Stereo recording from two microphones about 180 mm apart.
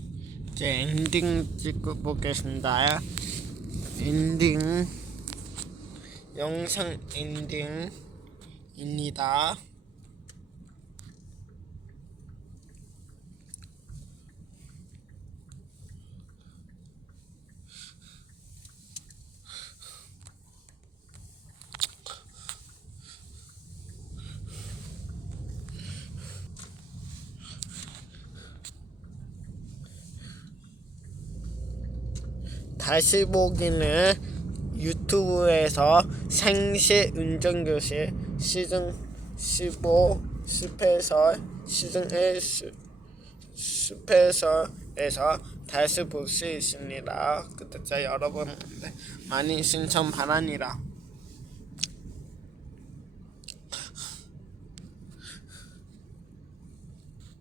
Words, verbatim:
이제 엔딩 찍고 보겠습니다. 엔딩 영상 엔딩입니다. 다시 보기는 유튜브에서 생시 운전교실 시즌 십오 스페셜 시즌 일 스페셜에서 다시 볼 수 있습니다. 구독자 여러분 많이 신청 바랍니다.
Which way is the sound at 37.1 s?
5° left (ahead or behind).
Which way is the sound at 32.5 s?
15° left (ahead or behind).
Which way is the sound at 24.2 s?
5° right (ahead or behind).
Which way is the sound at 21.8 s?
25° right (ahead or behind).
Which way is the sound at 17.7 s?
35° right (ahead or behind).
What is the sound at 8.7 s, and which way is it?
Speech, 30° right (ahead or behind).